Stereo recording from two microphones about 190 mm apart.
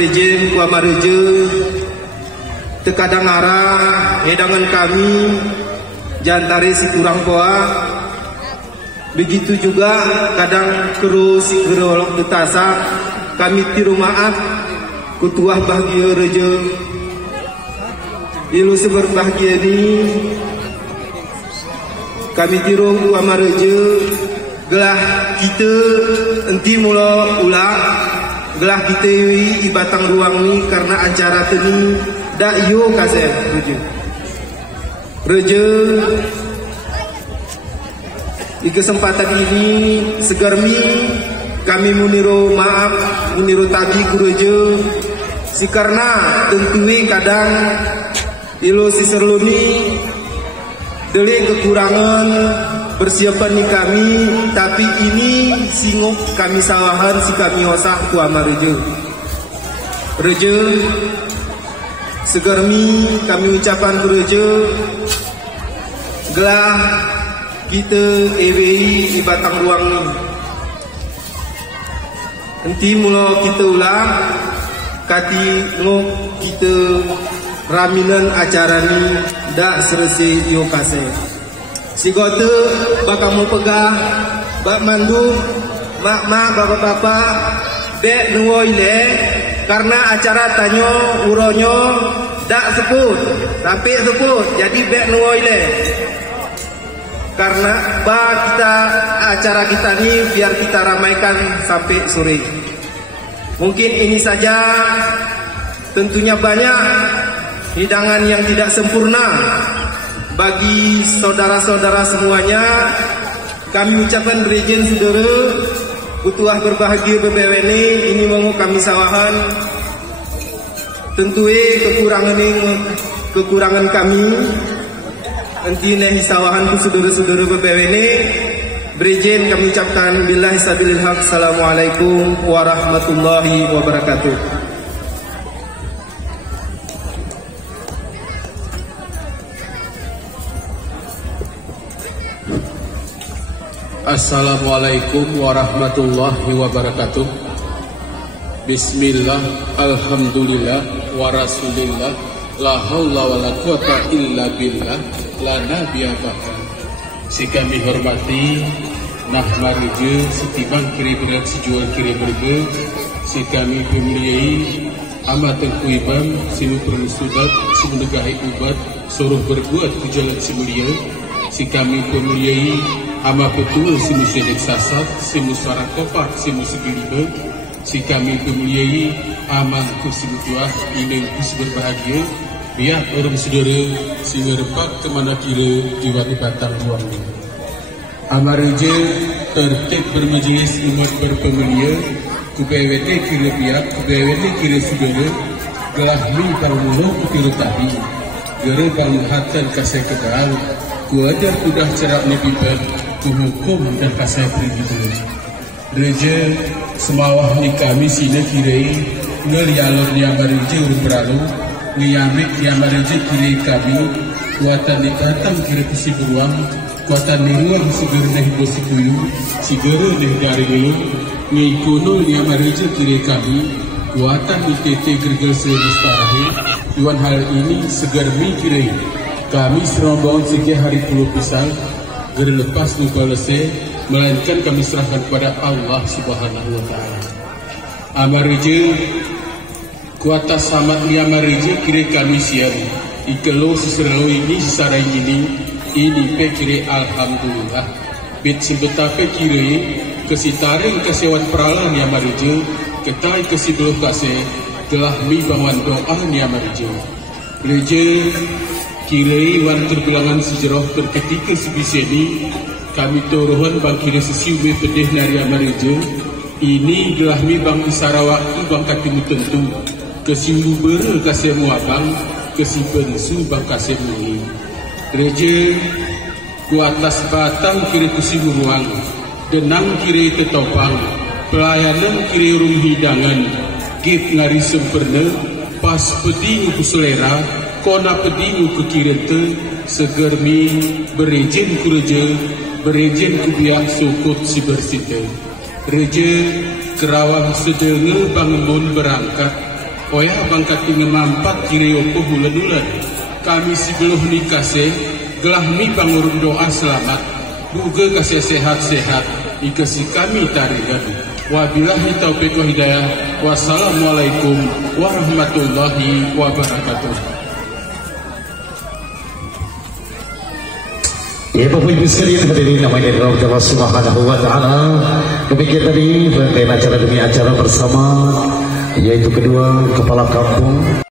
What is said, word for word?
Izin kuamareje tekadang arah hidangan kami jantare si kurang poa, begitu juga kadang terus si gerolong tetasa kami tiru maaf kutuah bahagia reje ilu seber bahagia ini kami tiru kuamareje gelah kita enti mula ulang gelah kita i batang ruang ni karena acara teni dak yo kasih reje reje di kesempatan ini segarmi kami muniro maaf muniro tadi kureje si karena tentui kadang ilo si serluni delik kekurangan persiapan ni kami, tapi ini singuk kami sawahan si kami osah kuama reje reje segarmi kami ucapan reje gelah kita E W I di batang ruang ni nanti mula kita ulang kati ngok kita raminan acara ni dak selesai yo kasih si gote bakal mau pegah bak mandu mak-mak bapak-bapak dek nuwoi le karena acara tanyo uronyo dak sebut tapi sebut jadi dek nuwoi le karena bah kita acara kita ini biar kita ramaikan sampai sore. Mungkin ini saja, tentunya banyak hidangan yang tidak sempurna bagi saudara-saudara semuanya. Kami ucapkan rejen saudara kutuah berbahagia bebewene ini mau kami sawahan. Tentu kekurangan kekurangan kami. Nanti nih sawahan ku saudara-saudara bebewene berejen kami ucapkan billahi sabilil haq. Assalamualaikum warahmatullahi wabarakatuh. Assalamualaikum warahmatullahi wabarakatuh. Bismillah, alhamdulillah, warasulillah, la haula wa la quwata illa billah, la nabiyya ba'da. Si kami hormati Nahmar Reje, si Tibang Kiri Berat, si Jual Kiri Berge, si kami pemiliai Amat Tengku Ibam, si Nukur Sudat, si Menegahi Ubat, suruh berbuat kujalan si mulia. Si kami pemuliai ama petua si musyrik sasat, si musara kopak, si musik libe, si kami pemuliai ama kursi mutuah ini kursi berbahagia, biar orang saudara si merepat kemana kira diwati batang ruangnya. Amareja tertib bermajlis umat berpemulia, kupewete kira biak, kupewete kira saudara, gelahli parmulu kira tadi, gara panghatan kasih kebal, kuajar kudah cerak nebibat, kuhukum dan kasih pergi. Reja semawah ni kami sini kirai ngelialur ni amareja berlalu, ngiyamik ni amareja kirai kami, kuatan ditatang kira pesi beruang, kuatan niruang segera nih bosi kuyu, segera nih dari dulu, ngikuno ni amareja kirai kami, kuatan ditete gergel sebestarahi, Iwan hal ini segar mikirai kami serombongan segi hari puluh pisang ger lepas lupa lese melainkan kami serahkan kepada Allah Subhanahu wa taala. Amareja kuata samat ni amareja kira kami sian ikelo seserau ini secara ini ini pe kira alhamdulillah bit sebetape kira kesitaring kesewan peralah ni amareja ketai kesibuluh kasih telah mi bangun doa ni amareja. Reja kirai wan terbilangan sejarah terketika sebiseni kami turuhan bang kira sesiume pedih nari amareja ini telah mi bang Sarawak tu bang katimu tentu kesiu bere kasih muabang kesipensu bang kasih muni. Reja ku atas batang kira kesiu ruang denang kira tetopang pelayanan kira rum hidangan git ngari sempurna pas pedingu ku selera kona pedingu ku kirente segermi berejin ku reja berejin ku biak sukut si bersite reja kerawang sedenge bangun berangkat oya bangkat ngemampat kiri opo hulan-hulan kami si beluh nikase gelah mi pangurung doa selamat buga kasih sehat-sehat ikasi kami tarikan. Wabillahi taufiq wa hidayah. Wassalamualaikum warahmatullahi wabarakatuh. Ya Bapak Ibu sekalian, hadirin namanya Allah Subhanahu wa taala. Demikian tadi rangkaian acara demi acara bersama yaitu kedua kepala kampung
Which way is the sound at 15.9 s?
10° left (ahead or behind).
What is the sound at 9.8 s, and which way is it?
A man's voice, 20° left (ahead or behind).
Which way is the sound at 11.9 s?
10° left (ahead or behind).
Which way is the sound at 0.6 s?
20° left (ahead or behind).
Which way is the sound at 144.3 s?
25° left (ahead or behind).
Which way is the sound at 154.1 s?
30° left (ahead or behind).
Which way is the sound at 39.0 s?
20° left (ahead or behind).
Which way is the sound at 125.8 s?
20° left (ahead or behind).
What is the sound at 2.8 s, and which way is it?
A man's voice, 20° left (ahead or behind).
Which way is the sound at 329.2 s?
10° left (ahead or behind).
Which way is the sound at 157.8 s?
45° left (ahead or behind).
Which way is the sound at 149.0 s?
25° left (ahead or behind).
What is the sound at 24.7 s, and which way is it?
Mantra, 20° left (ahead or behind).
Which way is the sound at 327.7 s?
10° right (ahead or behind).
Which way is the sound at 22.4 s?
15° left (ahead or behind).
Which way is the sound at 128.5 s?
20° left (ahead or behind).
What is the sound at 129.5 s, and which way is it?
A man's voice, 20° left (ahead or behind).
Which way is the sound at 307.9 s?
35° left (ahead or behind).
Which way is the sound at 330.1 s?
10° right (ahead or behind).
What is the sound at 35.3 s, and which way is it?
Mantra, 20° left (ahead or behind).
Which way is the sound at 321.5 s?
10° left (ahead or behind).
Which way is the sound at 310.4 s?
30° left (ahead or behind).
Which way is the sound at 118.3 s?
20° left (ahead or behind).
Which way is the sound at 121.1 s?
20° left (ahead or behind).